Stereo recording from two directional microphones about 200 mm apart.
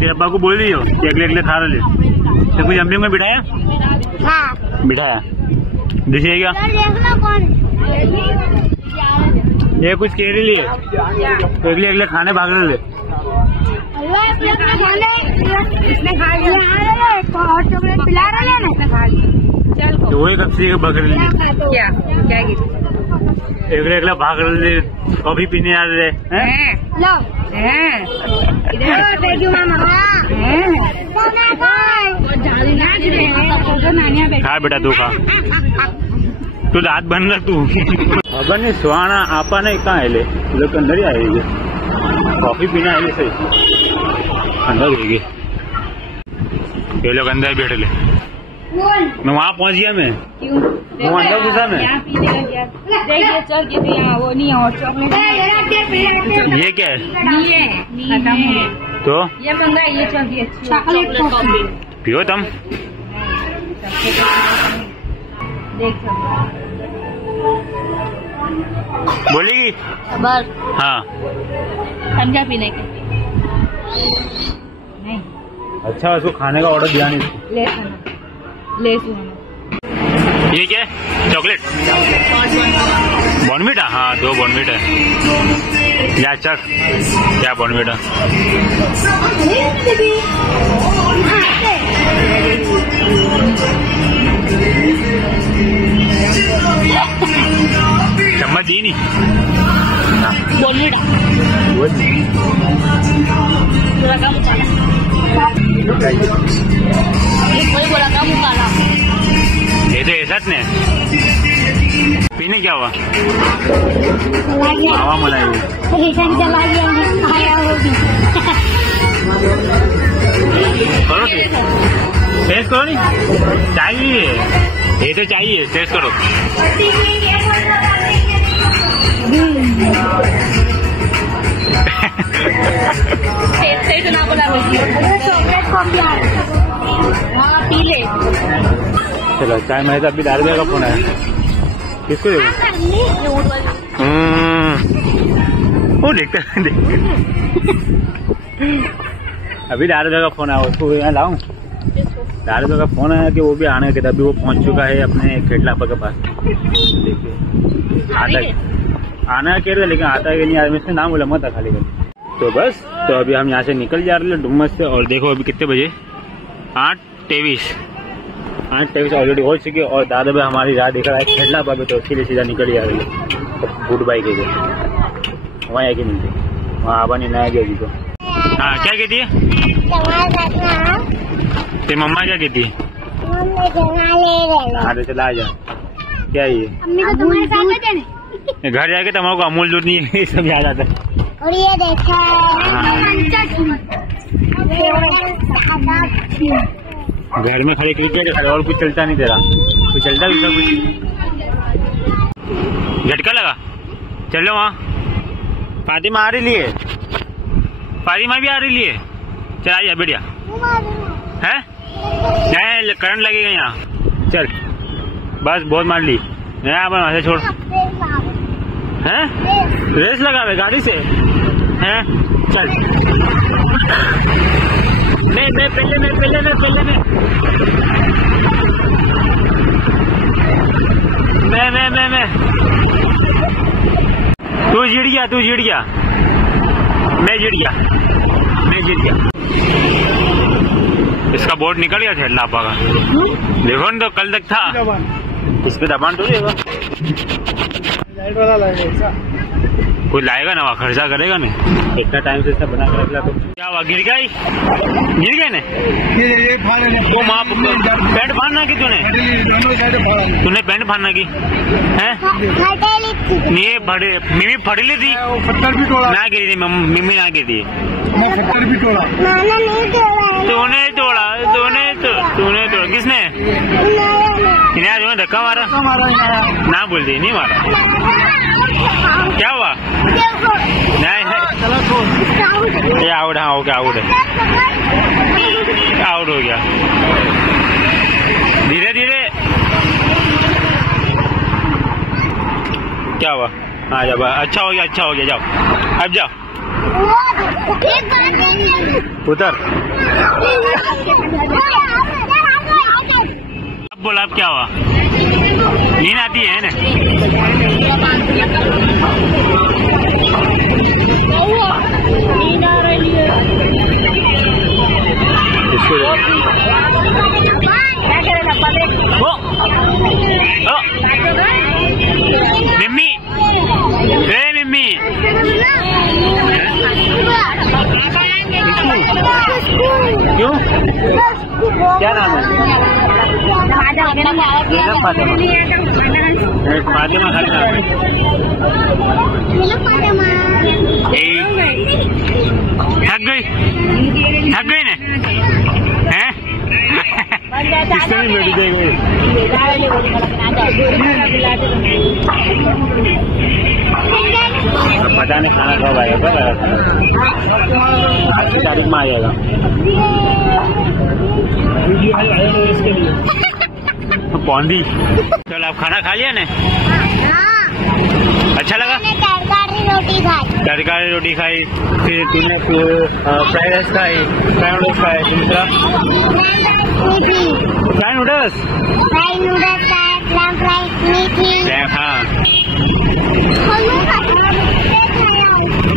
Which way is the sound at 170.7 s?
15° right (ahead or behind).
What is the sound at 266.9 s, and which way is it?
A man's voice, 15° left (ahead or behind).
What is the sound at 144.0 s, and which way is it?
Sheep, centre (ahead or behind).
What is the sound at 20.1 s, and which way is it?
Speech, 20° right (ahead or behind).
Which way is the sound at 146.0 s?
15° right (ahead or behind).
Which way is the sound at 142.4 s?
50° left (ahead or behind).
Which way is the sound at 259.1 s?
55° right (ahead or behind).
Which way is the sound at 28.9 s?
55° left (ahead or behind).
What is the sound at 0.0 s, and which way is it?
Speech, 10° right (ahead or behind).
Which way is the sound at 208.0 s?
Centre (ahead or behind).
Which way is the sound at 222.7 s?
45° right (ahead or behind).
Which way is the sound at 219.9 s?
15° left (ahead or behind).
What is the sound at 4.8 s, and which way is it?
Speech, 20° right (ahead or behind).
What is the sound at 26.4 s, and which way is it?
Speech, 50° right (ahead or behind).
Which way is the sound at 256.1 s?
40° right (ahead or behind).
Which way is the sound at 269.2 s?
30° right (ahead or behind).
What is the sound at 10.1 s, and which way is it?
Speech, 50° right (ahead or behind).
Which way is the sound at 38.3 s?
25° right (ahead or behind).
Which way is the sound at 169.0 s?
Centre (ahead or behind).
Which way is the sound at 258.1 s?
10° left (ahead or behind).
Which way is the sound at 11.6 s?
15° right (ahead or behind).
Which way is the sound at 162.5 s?
5° right (ahead or behind).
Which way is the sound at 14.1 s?
25° right (ahead or behind).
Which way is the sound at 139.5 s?
Centre (ahead or behind).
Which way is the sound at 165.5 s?
5° right (ahead or behind).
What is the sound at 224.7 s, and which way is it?
Vehicle, 55° right (ahead or behind).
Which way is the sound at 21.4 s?
50° right (ahead or behind).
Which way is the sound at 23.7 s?
10° right (ahead or behind).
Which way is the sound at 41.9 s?
10° right (ahead or behind).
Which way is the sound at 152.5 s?
5° right (ahead or behind).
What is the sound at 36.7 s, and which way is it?
A man's voice, centre (ahead or behind).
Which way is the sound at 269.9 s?
35° right (ahead or behind).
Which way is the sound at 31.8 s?
50° left (ahead or behind).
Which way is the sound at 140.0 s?
10° right (ahead or behind).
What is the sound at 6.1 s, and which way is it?
Speech, 5° right (ahead or behind).